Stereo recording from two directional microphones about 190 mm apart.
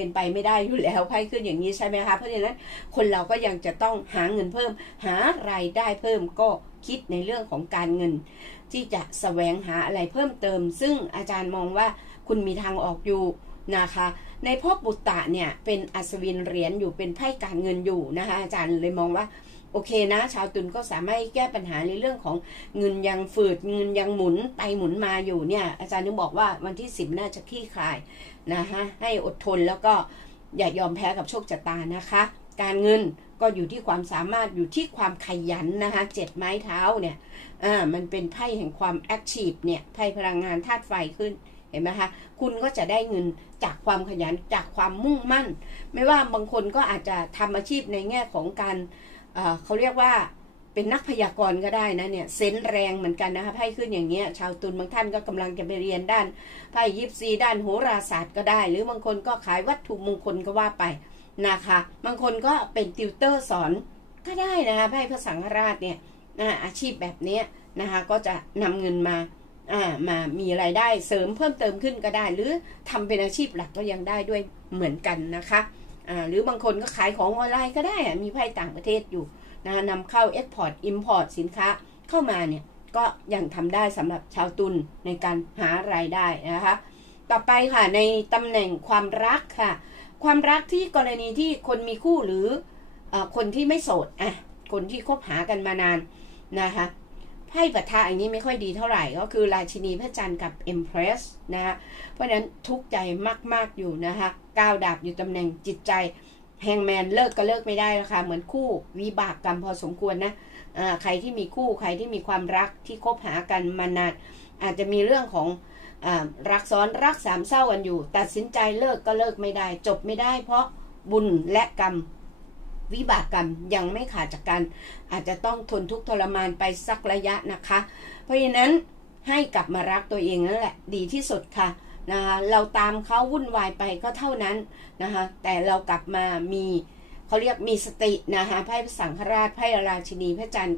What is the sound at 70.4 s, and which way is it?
A woman's voice, 40° left (ahead or behind).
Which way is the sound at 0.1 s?
35° left (ahead or behind).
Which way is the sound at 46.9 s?
45° left (ahead or behind).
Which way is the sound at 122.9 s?
40° left (ahead or behind).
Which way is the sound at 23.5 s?
40° left (ahead or behind).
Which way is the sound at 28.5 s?
45° left (ahead or behind).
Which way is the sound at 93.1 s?
40° left (ahead or behind).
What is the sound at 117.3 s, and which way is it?
Speech, 35° left (ahead or behind).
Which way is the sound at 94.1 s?
40° left (ahead or behind).